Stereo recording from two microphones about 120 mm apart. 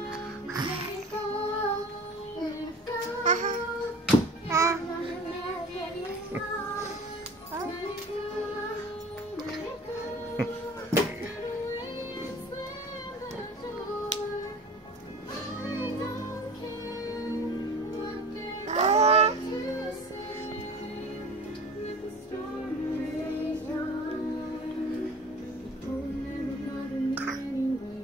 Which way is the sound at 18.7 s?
70° right (ahead or behind).